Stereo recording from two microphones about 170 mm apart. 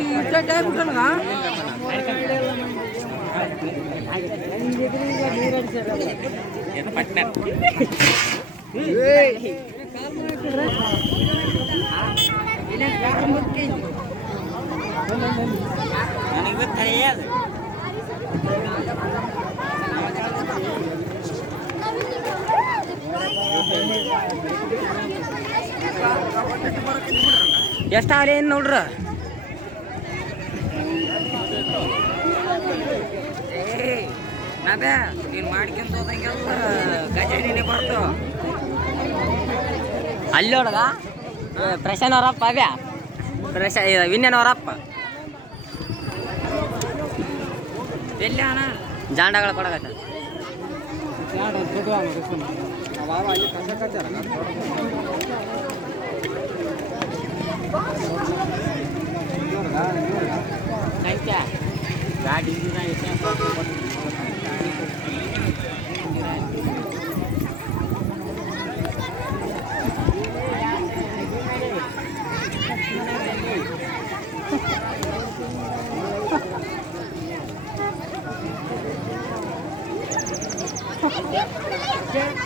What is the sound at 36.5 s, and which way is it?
Speech, 20° right (ahead or behind).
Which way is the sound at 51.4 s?
35° right (ahead or behind).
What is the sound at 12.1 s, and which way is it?
Vehicle, 30° right (ahead or behind).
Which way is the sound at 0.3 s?
10° left (ahead or behind).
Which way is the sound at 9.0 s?
45° left (ahead or behind).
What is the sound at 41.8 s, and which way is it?
Speech, 5° right (ahead or behind).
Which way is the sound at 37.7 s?
30° right (ahead or behind).